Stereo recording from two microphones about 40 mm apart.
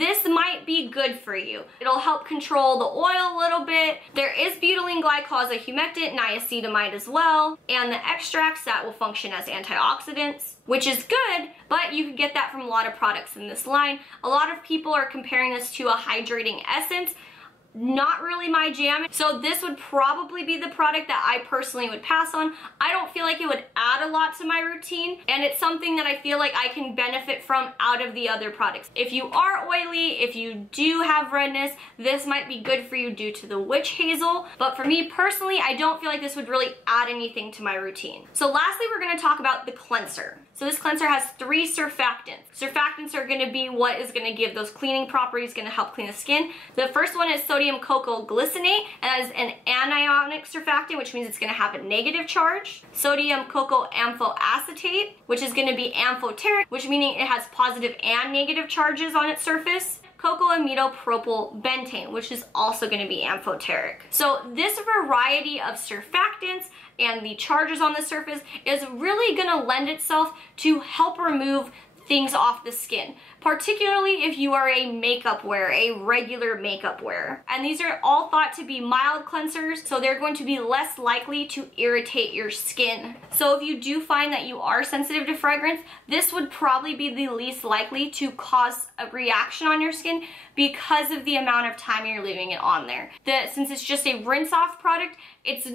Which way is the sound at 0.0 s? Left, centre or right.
Centre.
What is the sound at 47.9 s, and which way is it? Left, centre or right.
A woman's voice, centre.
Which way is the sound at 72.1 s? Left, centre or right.
Centre.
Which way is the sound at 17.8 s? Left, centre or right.
Centre.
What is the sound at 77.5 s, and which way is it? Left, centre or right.
A woman's voice, centre.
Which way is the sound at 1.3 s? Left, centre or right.
Centre.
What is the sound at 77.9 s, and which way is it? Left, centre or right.
A woman's voice, centre.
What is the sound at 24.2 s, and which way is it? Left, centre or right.
A woman's voice, centre.